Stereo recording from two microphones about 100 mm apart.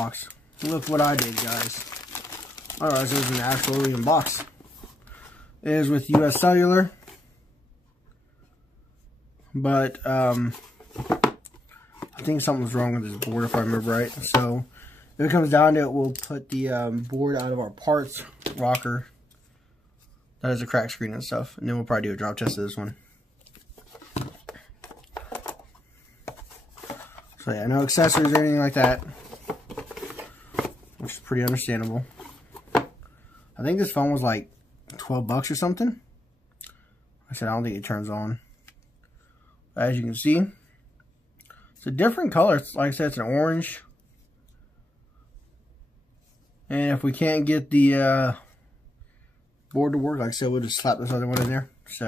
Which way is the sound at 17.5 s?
45° right (ahead or behind).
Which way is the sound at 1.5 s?
30° left (ahead or behind).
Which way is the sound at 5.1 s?
15° left (ahead or behind).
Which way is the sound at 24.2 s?
90° left.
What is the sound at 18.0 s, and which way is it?
Speech, 20° right (ahead or behind).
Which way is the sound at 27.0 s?
30° left (ahead or behind).